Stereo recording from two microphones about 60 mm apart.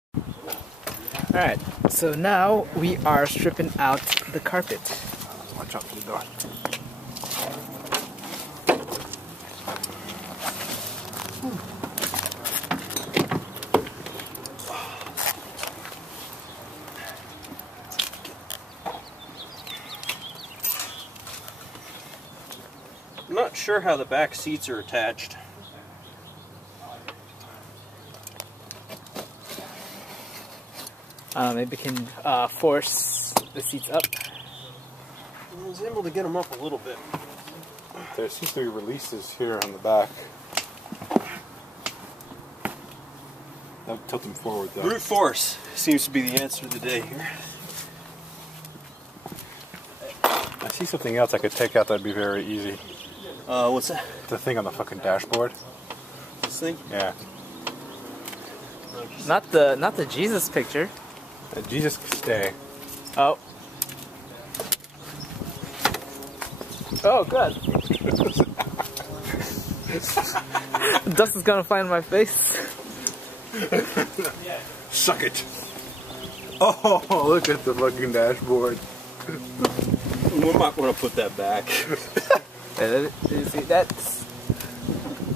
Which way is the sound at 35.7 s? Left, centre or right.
Centre.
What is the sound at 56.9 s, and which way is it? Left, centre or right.
Speech, left.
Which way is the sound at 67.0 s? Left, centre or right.
Left.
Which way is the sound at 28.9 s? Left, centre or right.
Centre.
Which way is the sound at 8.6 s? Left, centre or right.
Right.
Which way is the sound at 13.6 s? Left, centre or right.
Right.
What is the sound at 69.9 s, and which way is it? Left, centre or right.
Speech, left.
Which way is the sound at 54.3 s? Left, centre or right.
Centre.